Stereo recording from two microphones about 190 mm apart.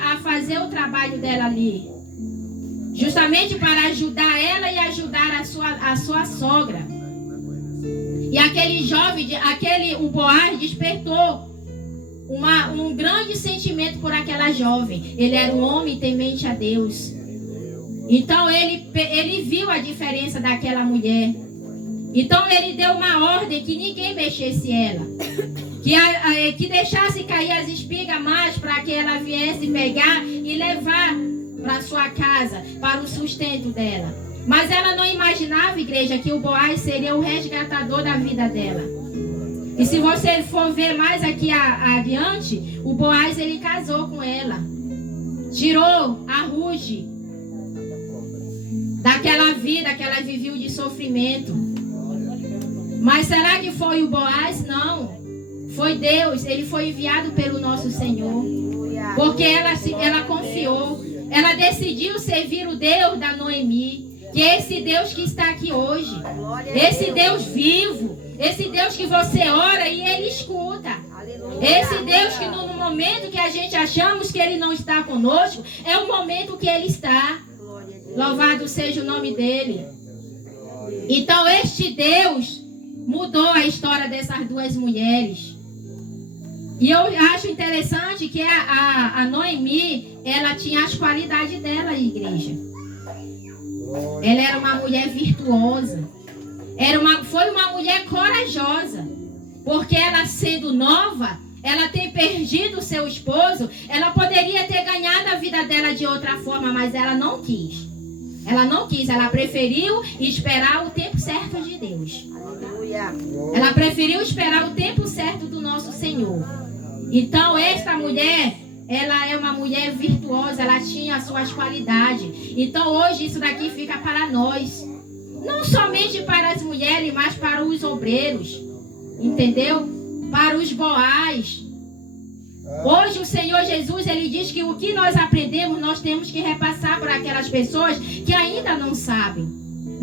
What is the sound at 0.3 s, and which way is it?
A woman's voice, 45° left (ahead or behind).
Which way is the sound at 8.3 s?
45° left (ahead or behind).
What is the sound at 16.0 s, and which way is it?
A woman's voice, 45° left (ahead or behind).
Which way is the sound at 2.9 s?
45° left (ahead or behind).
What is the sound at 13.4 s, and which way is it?
A woman's voice, 45° left (ahead or behind).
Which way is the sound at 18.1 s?
45° left (ahead or behind).